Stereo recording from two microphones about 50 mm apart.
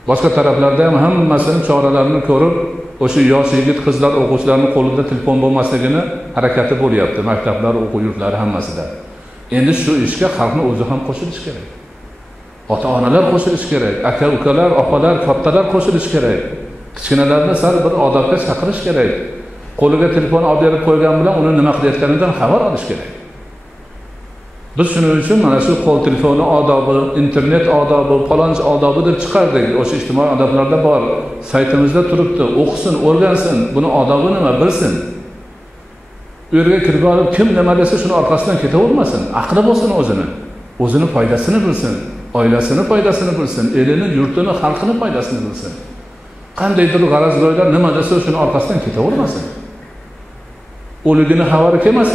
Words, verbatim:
Boshqa taraflarda ham hammasini choralarini ko'rib, o'sha yosh yigit qizlar o'quvchilarning qo'lida telefon bo'lmasligini harakati bo'lyapti, maktablar, o'quv yurtlari hammasida. Endi shu ishga xalqning o'zi ham qo'shilishi kerak. Ota-onalar qo'shilishi kerak, aka-ukalar, opalar, kattalar qo'shilishi kerak. Kichkinalarni sal bir odobga chaqirish kerak. Qo'liga telefon olib berib qo'ygan bilan uni nima qilayotganidan xabar olish kerak. Biz shuning uchun mana shu qo'l telefoni odobi, internet odobi, palonchi odobi deb chiqardik. O'sha ijtimoiy odoblarda bor, saytimizda turibdi. O'qisin, o'rgansin, buni odobi nima bilsin. U yerga kirib olib kim nima desa shuni orqasidan ketavermasin. Aqli bo'lsin o'zini. O'zini foydasini bilsin, oilasini foydasini bilsin, elini, yurtini, xalqini foydasini bilsin. Qandaydir g'arazgo'ylar nima desa shuni orqasidan ketavermasin. O'ligini xabari kelmasin.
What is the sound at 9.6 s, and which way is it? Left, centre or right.
A man's voice, centre.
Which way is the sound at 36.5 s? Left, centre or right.
Right.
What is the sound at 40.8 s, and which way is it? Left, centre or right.
Speech, right.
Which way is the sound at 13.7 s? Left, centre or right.
Centre.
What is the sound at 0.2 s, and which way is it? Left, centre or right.
A man's voice, centre.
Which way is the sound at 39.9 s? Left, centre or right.
Centre.